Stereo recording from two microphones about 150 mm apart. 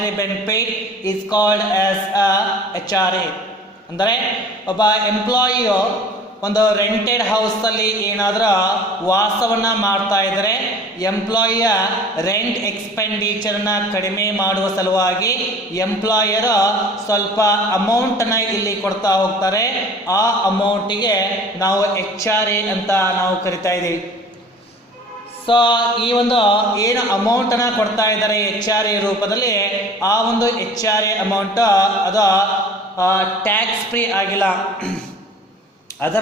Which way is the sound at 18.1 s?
20° left (ahead or behind).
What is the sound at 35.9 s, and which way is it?
Speech, 15° left (ahead or behind).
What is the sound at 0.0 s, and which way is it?
Speech, 25° left (ahead or behind).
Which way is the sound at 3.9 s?
30° left (ahead or behind).